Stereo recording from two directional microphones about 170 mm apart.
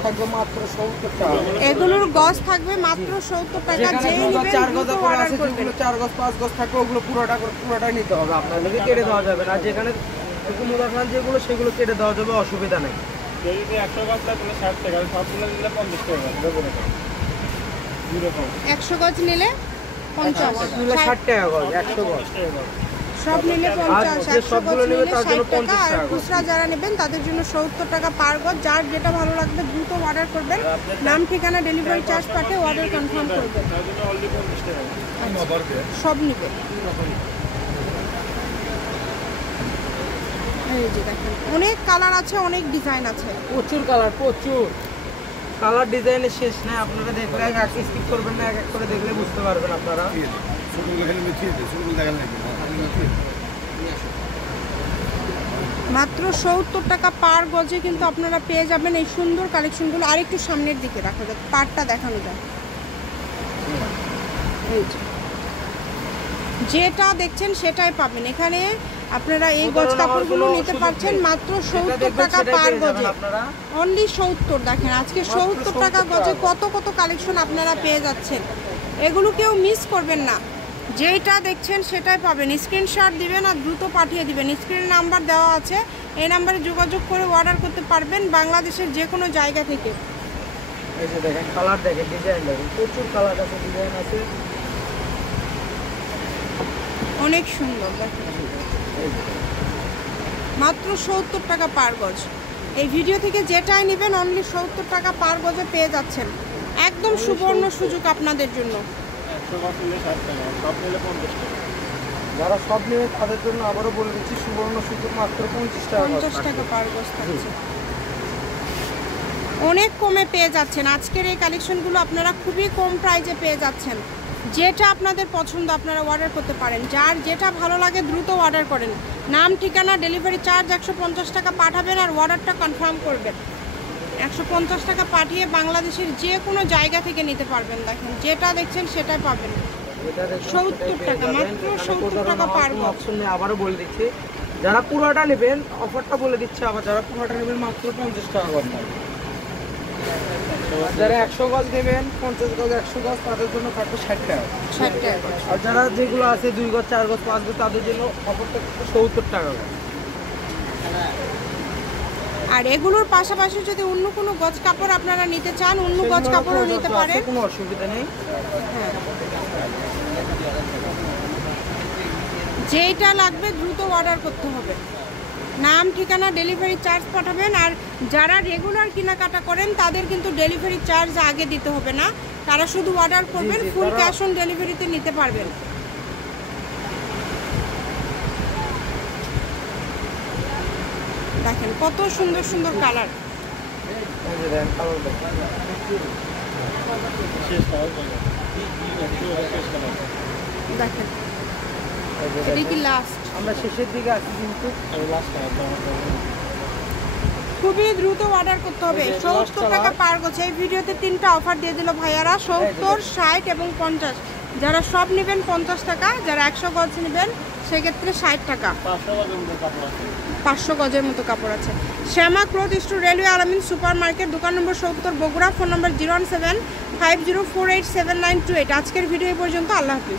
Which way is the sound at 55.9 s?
25° left (ahead or behind).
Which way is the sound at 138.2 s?
30° left (ahead or behind).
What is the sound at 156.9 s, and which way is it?
Speech, 20° left (ahead or behind).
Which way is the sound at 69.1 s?
20° left (ahead or behind).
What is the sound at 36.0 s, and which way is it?
Speech, 25° left (ahead or behind).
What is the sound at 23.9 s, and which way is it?
Speech, 20° left (ahead or behind).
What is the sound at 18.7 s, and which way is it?
Speech, 40° left (ahead or behind).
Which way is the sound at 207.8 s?
35° left (ahead or behind).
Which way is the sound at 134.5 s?
35° left (ahead or behind).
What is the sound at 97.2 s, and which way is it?
Speech, 35° left (ahead or behind).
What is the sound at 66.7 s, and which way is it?
Speech, 35° left (ahead or behind).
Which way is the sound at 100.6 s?
30° left (ahead or behind).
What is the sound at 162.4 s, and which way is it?
Speech, 35° left (ahead or behind).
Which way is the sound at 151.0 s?
5° left (ahead or behind).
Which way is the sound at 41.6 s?
25° left (ahead or behind).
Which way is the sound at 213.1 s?
15° left (ahead or behind).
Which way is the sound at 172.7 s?
35° left (ahead or behind).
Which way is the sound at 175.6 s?
30° left (ahead or behind).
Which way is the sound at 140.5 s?
35° left (ahead or behind).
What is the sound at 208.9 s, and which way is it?
Speech, 20° left (ahead or behind).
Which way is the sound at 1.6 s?
20° left (ahead or behind).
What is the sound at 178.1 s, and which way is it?
Speech, 40° left (ahead or behind).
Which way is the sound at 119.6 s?
35° left (ahead or behind).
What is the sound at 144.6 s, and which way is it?
Speech, 15° right (ahead or behind).